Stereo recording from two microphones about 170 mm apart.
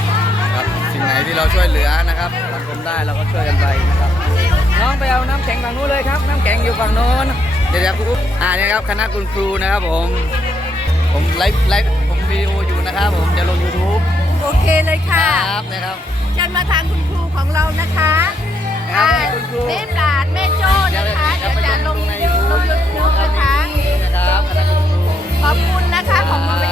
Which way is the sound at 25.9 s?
Centre (ahead or behind).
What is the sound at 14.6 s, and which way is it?
Music, 10° right (ahead or behind).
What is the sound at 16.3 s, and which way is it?
Music, 25° right (ahead or behind).